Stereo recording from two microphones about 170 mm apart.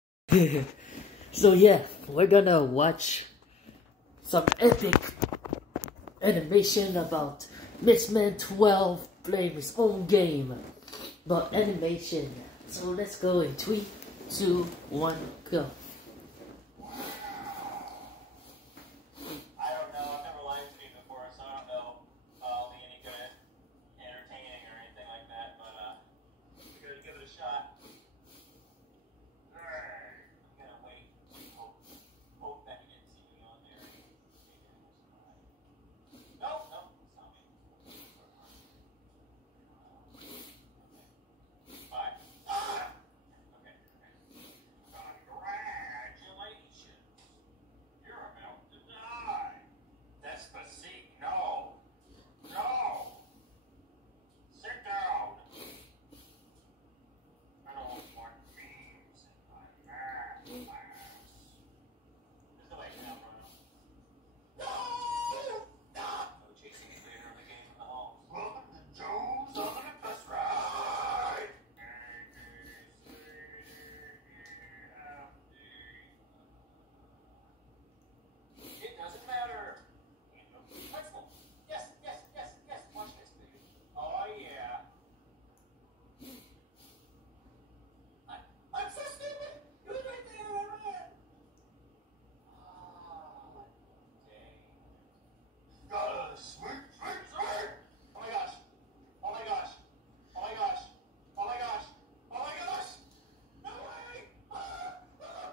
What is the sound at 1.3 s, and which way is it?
Speech, 35° left (ahead or behind).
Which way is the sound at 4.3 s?
25° left (ahead or behind).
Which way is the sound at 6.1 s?
25° left (ahead or behind).